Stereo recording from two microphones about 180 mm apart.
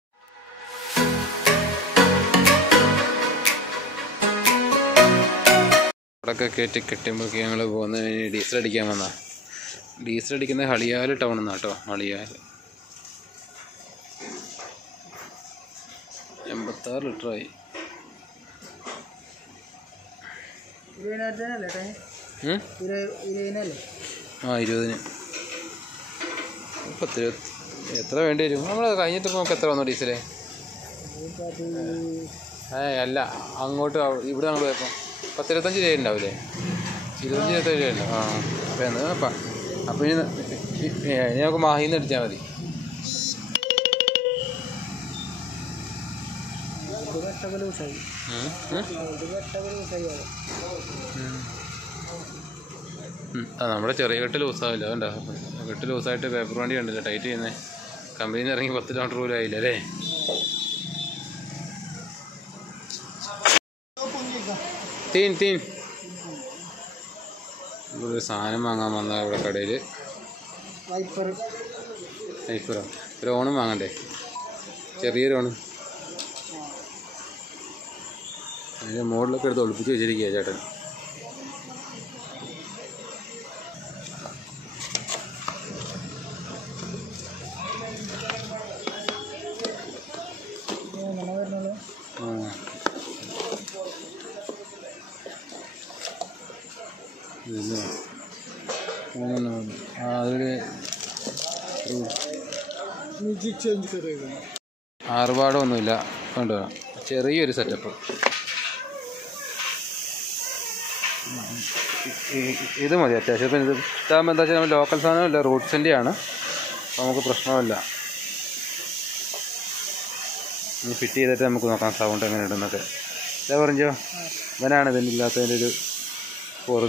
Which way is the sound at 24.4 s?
5° left (ahead or behind).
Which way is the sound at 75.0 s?
5° right (ahead or behind).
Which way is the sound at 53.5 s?
15° right (ahead or behind).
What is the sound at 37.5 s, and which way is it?
Speech, centre (ahead or behind).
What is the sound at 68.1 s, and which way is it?
Speech, 5° left (ahead or behind).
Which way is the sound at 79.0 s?
20° left (ahead or behind).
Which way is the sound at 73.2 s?
Centre (ahead or behind).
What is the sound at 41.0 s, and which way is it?
Speech, 10° right (ahead or behind).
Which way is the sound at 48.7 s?
20° right (ahead or behind).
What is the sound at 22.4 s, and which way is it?
Speech, 10° left (ahead or behind).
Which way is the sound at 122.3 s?
Centre (ahead or behind).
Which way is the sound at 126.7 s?
20° left (ahead or behind).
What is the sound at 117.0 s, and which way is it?
Speech, 10° left (ahead or behind).